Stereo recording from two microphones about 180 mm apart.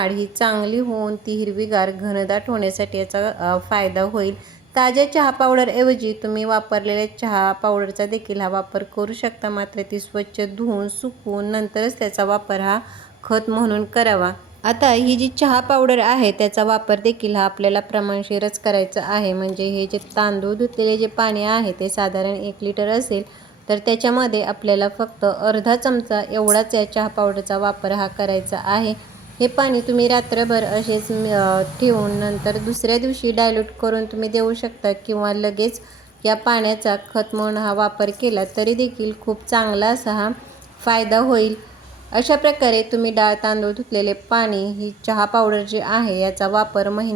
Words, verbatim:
ही चांगली होऊन ती हिरवीगार घनदाट होण्यासाठी याचा फायदा होईल। ताज्या चहा पावडरऐवजी तुम्ही वापरलेल्या चहा पावडरचा देखील हा वापर करू शकता, मात्र ती स्वच्छ धुवून सुकवून नंतरच त्याचा वापर हा खत म्हणून करावा। आता ही जी चहा पावडर आहे त्याचा वापर देखील हा आपल्याला प्रमाणशीरच करायचा आहे। म्हणजे हे जे तांदूळ धुतलेले जे पाणी आहे ते साधारण एक लिटर असेल तर त्याच्यामध्ये आपल्याला फक्त अर्धा चमचा एवढाच या चहा पावडरचा वापर हा करायचा आहे। हे पाणी तुम्ही रात्रभर असेच ठेवून नंतर दुसऱ्या दिवशी डायल्यूट करून तुम्ही देऊ शकता किंवा लगेच या पाण्याचा खत म्हणून हा वापर केला तरी देखील खूप चांगला असा हा फायदा होईल। अशा प्रकारे तुम्ही डाळ तांदूळ धुतलेले पाणी ही चहा पावडर जी आहे याचा वापर महिना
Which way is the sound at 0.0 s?
25° right (ahead or behind).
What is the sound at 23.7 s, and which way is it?
A woman's voice, 25° right (ahead or behind).